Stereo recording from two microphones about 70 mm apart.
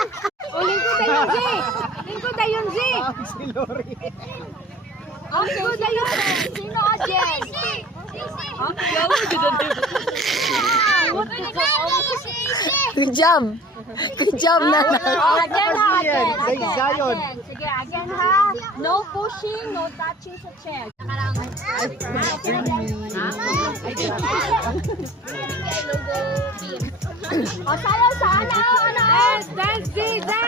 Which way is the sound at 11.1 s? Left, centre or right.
Left.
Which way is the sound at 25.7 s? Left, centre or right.
Centre.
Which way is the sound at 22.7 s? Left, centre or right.
Left.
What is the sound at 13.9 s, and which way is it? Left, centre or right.
Speech, left.